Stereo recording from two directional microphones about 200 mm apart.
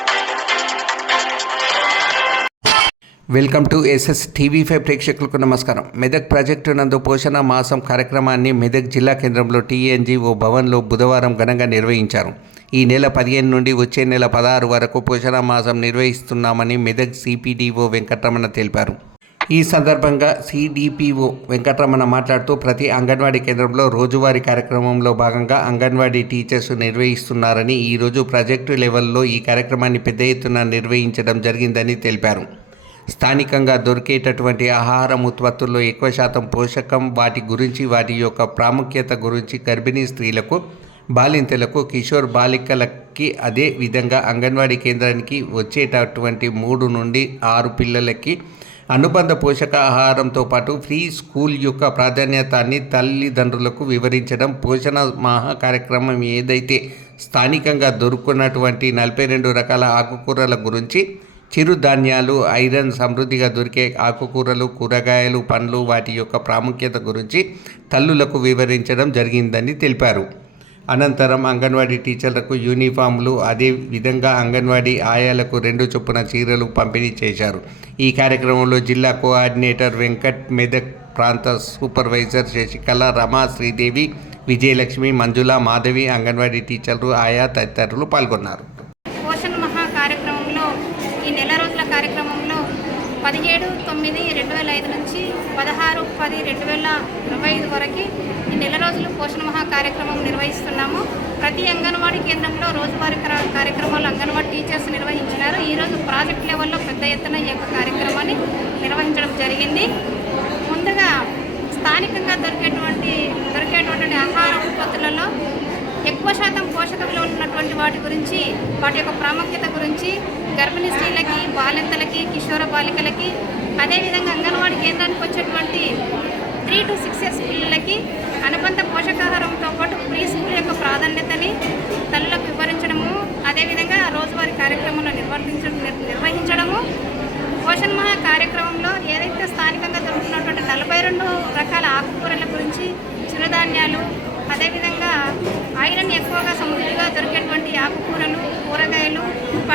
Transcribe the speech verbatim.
Welcome to SS TV five ప్రేక్షకులకు నమస్కారం. Medak project నందు పోషణ మాసం కార్యక్రమాన్ని మెదక్ జిల్లా కేంద్రంలో టీఎన్జీఓ భవన్లో బుధవారం ఘనంగా నిర్వహించారు. ఈ నెల పదిహేను నుండి వచ్చే నెల పదహారు వరకు పోషణ మాసం నిర్వహిస్తున్నామని మెదక్ సిపిడిఓ వెంకటరమణ తెలిపారు. ఈ సందర్భంగా సిడిపిఓ వెంకటరమణ మాట్లాడుతూ ప్రతి అంగన్వాడీ కేంద్రంలో రోజువారీ కార్యక్రమంలో భాగంగా అంగన్వాడీ టీచర్స్ నిర్వహిస్తున్నారని, ఈరోజు ప్రాజెక్టు లెవెల్లో ఈ కార్యక్రమాన్ని పెద్ద ఎత్తున నిర్వహించడం జరిగిందని తెలిపారు. స్థానికంగా దొరికేటటువంటి ఆహారం ఉత్పత్తుల్లో ఎక్కువ శాతం పోషకం, వాటి గురించి వాటి యొక్క ప్రాముఖ్యత గురించి గర్భిణీ స్త్రీలకు, బాలింతలకు, కిషోర్ బాలికలకి, అదే విధంగా అంగన్వాడీ కేంద్రానికి వచ్చేటటువంటి మూడు నుండి ఆరు పిల్లలకి అనుబంధ పోషక ఆహారంతో పాటు ఫ్రీ స్కూల్ యొక్క ప్రాధాన్యతని తల్లిదండ్రులకు వివరించడం, పోషణ మహా కార్యక్రమం ఏదైతే స్థానికంగా దొరుకున్నటువంటి నలభై రెండు రకాల ఆకుకూరల గురించి, చిరుధాన్యాలు, ఐరన్ సమృద్ధిగా దొరికే ఆకుకూరలు, కూరగాయలు, పండ్లు, వాటి యొక్క ప్రాముఖ్యత గురించి తల్లులకు వివరించడం జరిగిందని తెలిపారు. అనంతరం అంగన్వాడీ టీచర్లకు యూనిఫామ్లు, అదే విధంగా అంగన్వాడీ ఆయాలకు రెండు చొప్పున చీరలు పంపిణీ చేశారు. ఈ కార్యక్రమంలో జిల్లా కోఆర్డినేటర్ వెంకట్, మెదక్ ప్రాంత సూపర్వైజర్ శశికళ, రమా, శ్రీదేవి, విజయలక్ష్మి, మంజుల, మాధవి, అంగన్వాడీ టీచర్లు, ఆయా తదితరులు పాల్గొన్నారు. పోషణ మహా కార్యక్రమంలో ఈ నెల రోజుల కార్యక్రమంలో పదిహేడు తొమ్మిది రెండు వేల ఐదు నుంచి పదహారు పది రెండు వేల ఇరవై ఐదు వరకు ఈ నెల రోజులు పోషణ మహా కార్యక్రమం నిర్వహిస్తున్నాము. ప్రతి అంగన్వాడీ కేంద్రంలో రోజువారీ కార్యక్రమాలు అంగన్వాడీ టీచర్స్ నిర్వహించినారు. ఈరోజు ప్రాజెక్ట్ లెవెల్లో పెద్ద ఎత్తున ఈ యొక్క కార్యక్రమాన్ని నిర్వహించడం జరిగింది. ముందుగా స్థానికంగా దొరికేటువంటి దొరికేటువంటి ఆహార ఉత్పత్తులలో ఎక్కువ శాతం పోషక విలువలు ఉన్నటువంటి వాటి గురించి, వాటి యొక్క ప్రాముఖ్యత గురించి గర్భిణీ స్త్రీలకి, బాలింతలకి, కిషోర బాలికలకి, అదేవిధంగా అంగన్వాడీ కేంద్రానికి వచ్చేటువంటి త్రీ టు సిక్స్ ఇయర్స్ పిల్లలకి అనుబంధ పోషకాహారంతో పాటు ప్రీ స్కూల్ యొక్క ప్రాధాన్యతని తల్లులకు వివరించడము, అదేవిధంగా రోజువారీ కార్యక్రమంలో నిర్వర్తించడం నిర్వహించడము పోషణ మహా కార్యక్రమంలో ఏదైతే స్థానికంగా దొరుకుతున్నటువంటి నలభై రెండు రకాల ఆకుకూరల గురించి, చిరుధాన్యాలు, అదేవిధంగా ఐరన్ ఎక్కువగా సమృద్ధిగా దొరికేటువంటి ఆకుకూరలు, కూరగాయలు,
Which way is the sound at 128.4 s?
10° left (ahead or behind).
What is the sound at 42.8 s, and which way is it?
A man's voice, 45° right (ahead or behind).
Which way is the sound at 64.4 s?
50° right (ahead or behind).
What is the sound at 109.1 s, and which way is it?
Speech, 5° left (ahead or behind).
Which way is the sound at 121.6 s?
5° left (ahead or behind).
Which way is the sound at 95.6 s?
10° left (ahead or behind).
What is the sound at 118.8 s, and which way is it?
Speech, 5° left (ahead or behind).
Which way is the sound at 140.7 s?
10° left (ahead or behind).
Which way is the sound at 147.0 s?
10° left (ahead or behind).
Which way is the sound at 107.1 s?
5° left (ahead or behind).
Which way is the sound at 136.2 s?
10° left (ahead or behind).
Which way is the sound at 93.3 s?
5° left (ahead or behind).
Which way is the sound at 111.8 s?
10° left (ahead or behind).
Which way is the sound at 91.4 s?
10° left (ahead or behind).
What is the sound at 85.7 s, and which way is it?
Speech, 45° right (ahead or behind).